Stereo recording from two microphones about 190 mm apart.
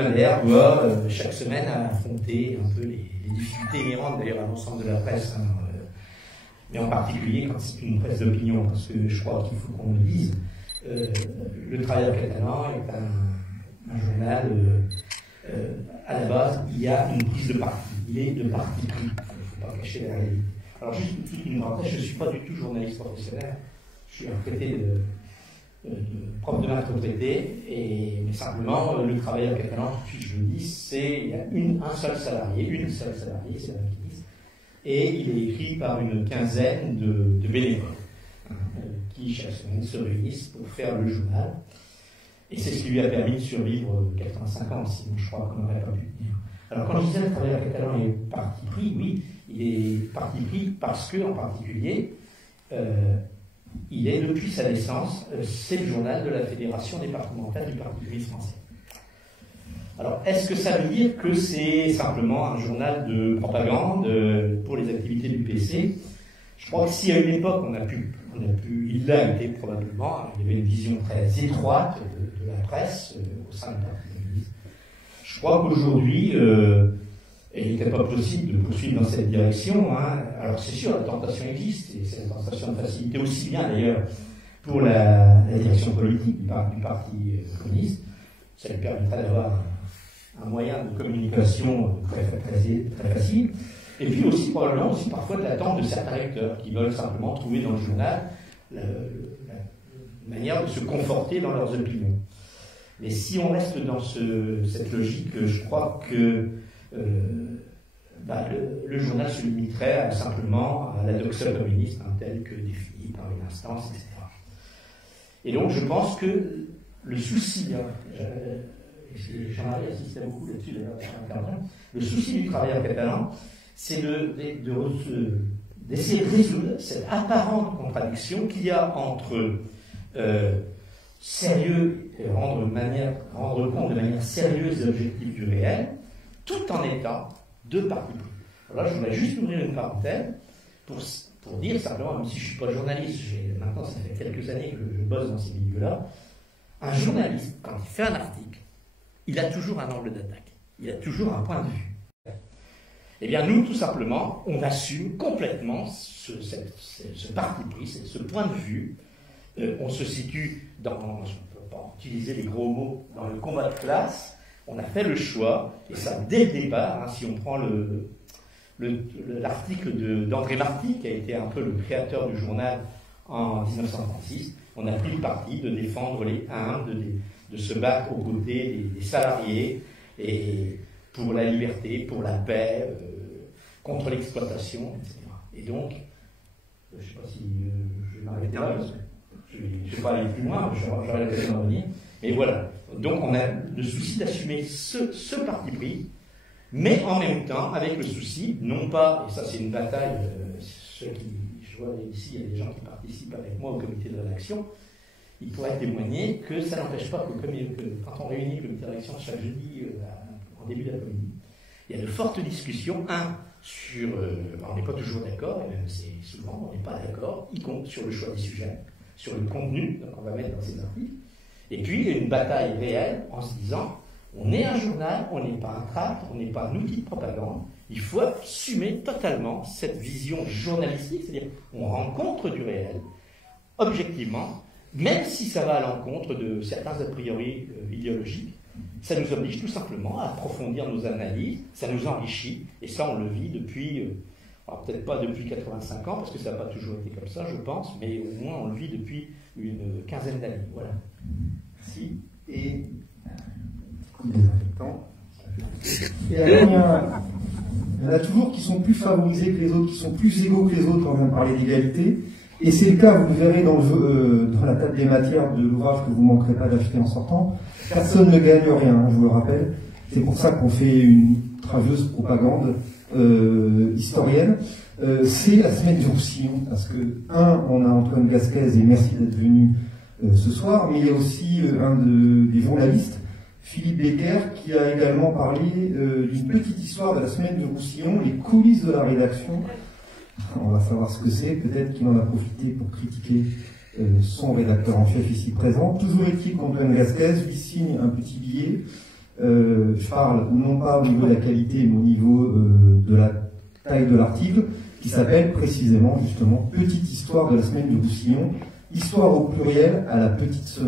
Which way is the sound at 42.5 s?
Centre (ahead or behind).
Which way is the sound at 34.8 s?
Centre (ahead or behind).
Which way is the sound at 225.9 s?
Centre (ahead or behind).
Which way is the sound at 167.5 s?
Centre (ahead or behind).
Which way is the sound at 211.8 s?
Centre (ahead or behind).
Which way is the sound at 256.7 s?
25° left (ahead or behind).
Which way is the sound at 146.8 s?
Centre (ahead or behind).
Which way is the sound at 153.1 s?
Centre (ahead or behind).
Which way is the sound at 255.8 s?
50° left (ahead or behind).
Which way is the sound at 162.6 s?
Centre (ahead or behind).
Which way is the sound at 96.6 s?
Centre (ahead or behind).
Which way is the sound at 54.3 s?
Centre (ahead or behind).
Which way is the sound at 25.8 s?
5° left (ahead or behind).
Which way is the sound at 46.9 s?
25° left (ahead or behind).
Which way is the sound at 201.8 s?
Centre (ahead or behind).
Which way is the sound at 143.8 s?
Centre (ahead or behind).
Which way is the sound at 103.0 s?
Centre (ahead or behind).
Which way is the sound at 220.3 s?
Centre (ahead or behind).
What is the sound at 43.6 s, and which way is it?
A man's voice, 25° left (ahead or behind).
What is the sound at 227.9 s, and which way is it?
Speech, centre (ahead or behind).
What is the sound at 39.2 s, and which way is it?
A man's voice, centre (ahead or behind).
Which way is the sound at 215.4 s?
Centre (ahead or behind).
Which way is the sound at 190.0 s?
Centre (ahead or behind).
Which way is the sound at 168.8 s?
Centre (ahead or behind).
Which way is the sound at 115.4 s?
Centre (ahead or behind).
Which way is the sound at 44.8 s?
Centre (ahead or behind).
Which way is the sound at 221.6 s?
Centre (ahead or behind).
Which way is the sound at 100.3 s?
Centre (ahead or behind).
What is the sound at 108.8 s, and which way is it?
A man's voice, centre (ahead or behind).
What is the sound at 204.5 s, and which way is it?
A man's voice, centre (ahead or behind).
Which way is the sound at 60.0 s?
Centre (ahead or behind).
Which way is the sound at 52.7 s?
Centre (ahead or behind).